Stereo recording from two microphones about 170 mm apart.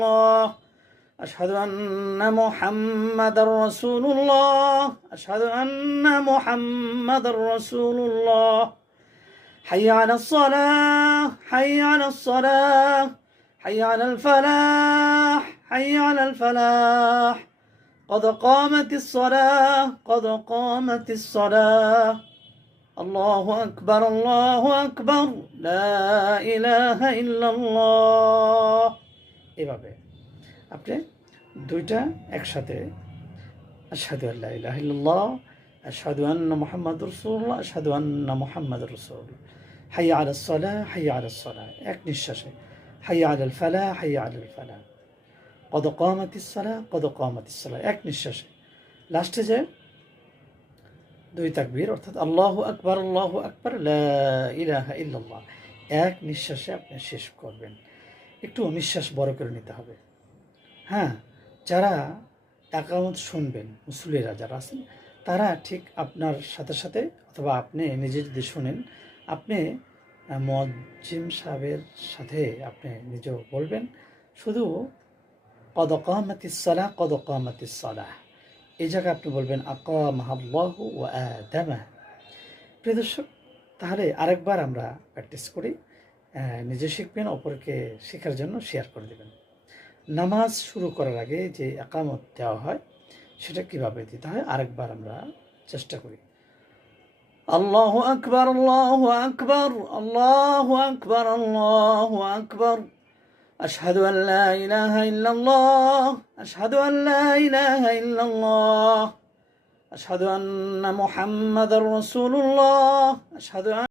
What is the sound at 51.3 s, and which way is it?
A man's voice, 15° right (ahead or behind).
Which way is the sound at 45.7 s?
15° right (ahead or behind).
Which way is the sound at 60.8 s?
15° right (ahead or behind).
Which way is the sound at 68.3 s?
15° right (ahead or behind).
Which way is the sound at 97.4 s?
15° right (ahead or behind).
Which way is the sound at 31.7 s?
15° right (ahead or behind).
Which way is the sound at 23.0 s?
15° right (ahead or behind).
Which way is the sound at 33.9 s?
15° right (ahead or behind).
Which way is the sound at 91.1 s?
15° right (ahead or behind).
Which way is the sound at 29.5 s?
15° right (ahead or behind).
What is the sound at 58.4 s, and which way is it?
A man's voice, 15° right (ahead or behind).